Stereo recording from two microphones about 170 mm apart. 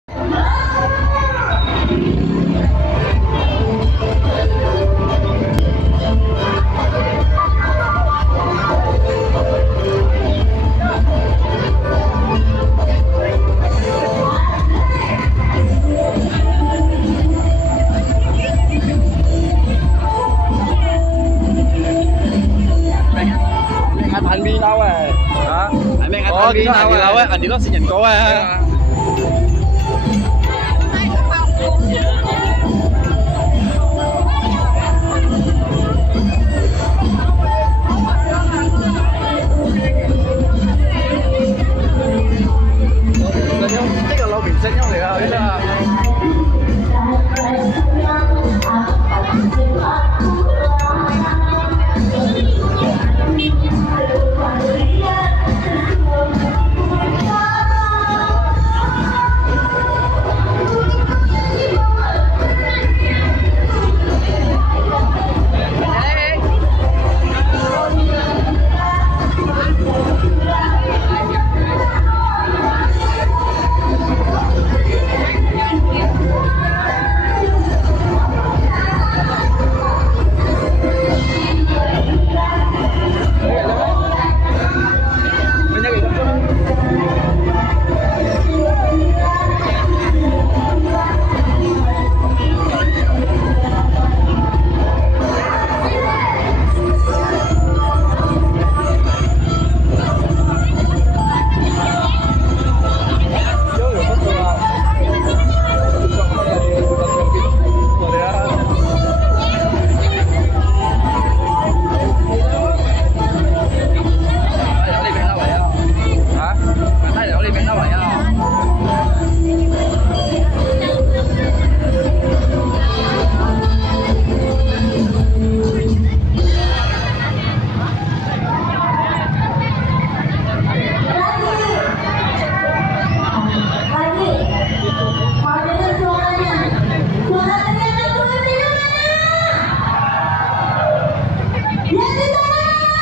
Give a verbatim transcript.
Hành vi đâu à? Hả? Anh đang hành vi đâu à? Anh chỉ có sinh nhật cô à? Chắc là lâu biển xanh nhau rồi đấy là.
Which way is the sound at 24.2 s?
45° right (ahead or behind).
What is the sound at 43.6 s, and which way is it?
Music, 15° right (ahead or behind).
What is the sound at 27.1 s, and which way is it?
Speech, 35° right (ahead or behind).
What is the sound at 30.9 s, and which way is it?
Music, 25° right (ahead or behind).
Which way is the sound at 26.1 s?
50° right (ahead or behind).